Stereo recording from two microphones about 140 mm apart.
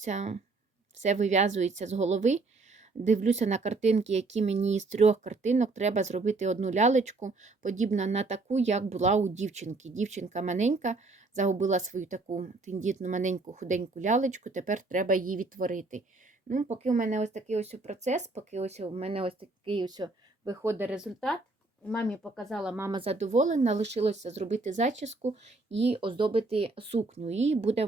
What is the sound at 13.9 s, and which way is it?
Speech, 60° right (ahead or behind).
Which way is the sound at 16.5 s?
55° right (ahead or behind).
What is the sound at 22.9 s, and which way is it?
Speech, 45° right (ahead or behind).